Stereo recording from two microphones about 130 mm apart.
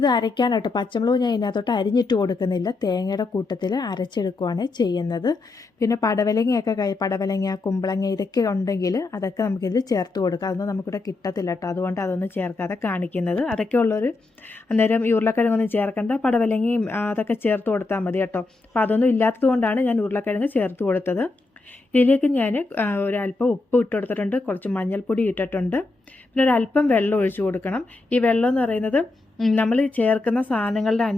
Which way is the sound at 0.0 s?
35° left (ahead or behind).